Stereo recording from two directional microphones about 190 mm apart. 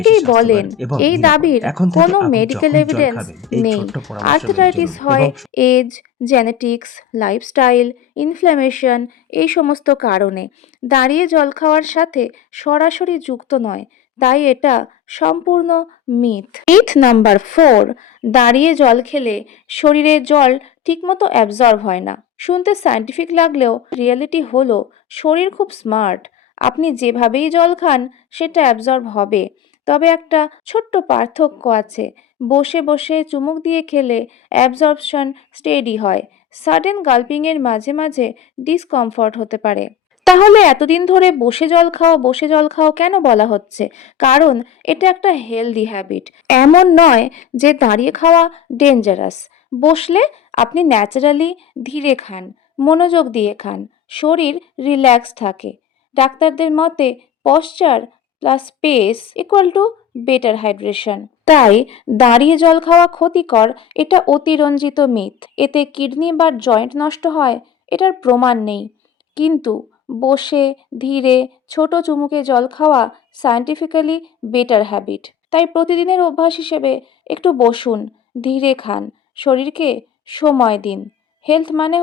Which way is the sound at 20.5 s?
35° left (ahead or behind).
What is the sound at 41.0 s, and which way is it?
Speech, 30° left (ahead or behind).